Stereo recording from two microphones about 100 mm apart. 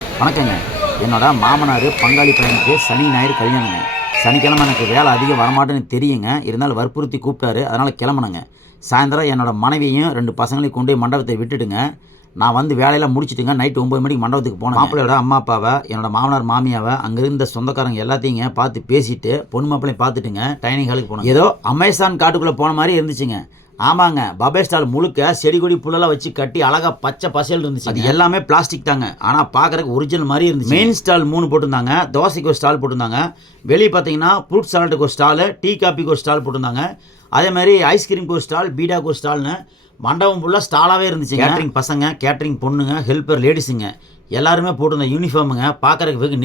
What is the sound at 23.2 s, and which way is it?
Speech, 30° left (ahead or behind).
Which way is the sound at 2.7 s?
25° left (ahead or behind).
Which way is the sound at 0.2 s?
25° left (ahead or behind).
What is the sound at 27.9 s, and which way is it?
Speech, 35° left (ahead or behind).